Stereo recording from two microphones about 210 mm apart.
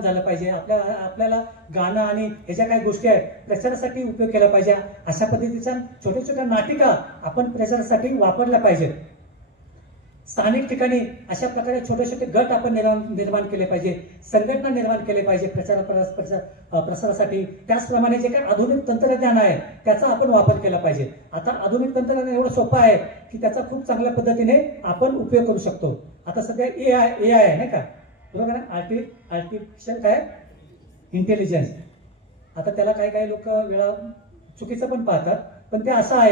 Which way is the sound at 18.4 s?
45° right (ahead or behind).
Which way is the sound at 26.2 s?
45° right (ahead or behind).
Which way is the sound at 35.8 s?
45° right (ahead or behind).